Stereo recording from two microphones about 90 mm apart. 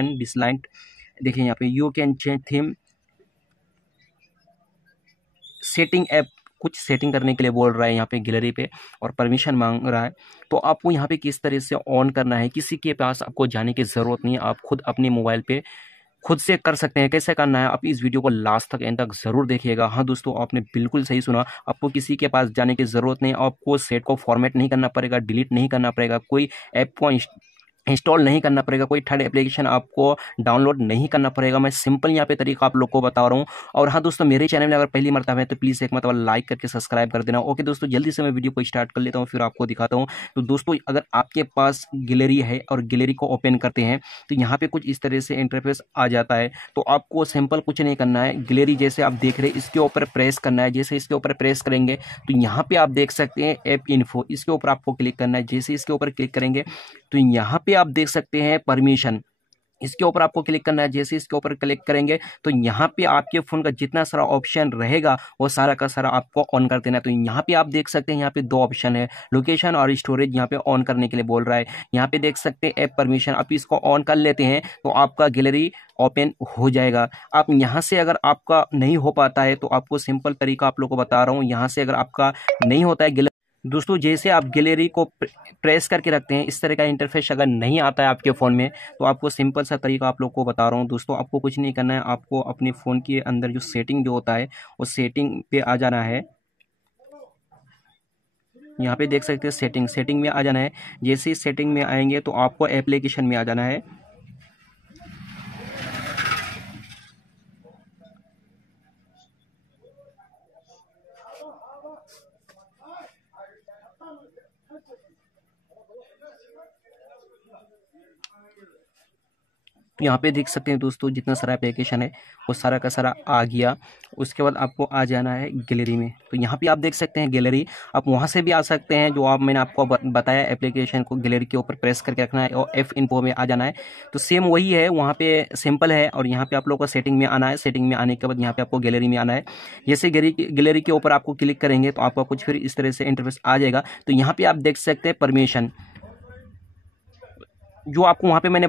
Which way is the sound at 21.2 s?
35° left (ahead or behind).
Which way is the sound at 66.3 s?
40° left (ahead or behind).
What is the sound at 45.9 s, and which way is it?
Speech, 25° left (ahead or behind).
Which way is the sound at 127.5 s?
30° left (ahead or behind).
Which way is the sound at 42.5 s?
35° left (ahead or behind).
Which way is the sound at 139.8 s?
25° left (ahead or behind).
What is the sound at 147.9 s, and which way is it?
Speech, 30° left (ahead or behind).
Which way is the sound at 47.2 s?
45° left (ahead or behind).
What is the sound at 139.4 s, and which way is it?
Speech, 40° left (ahead or behind).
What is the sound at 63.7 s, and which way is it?
Speech, 25° left (ahead or behind).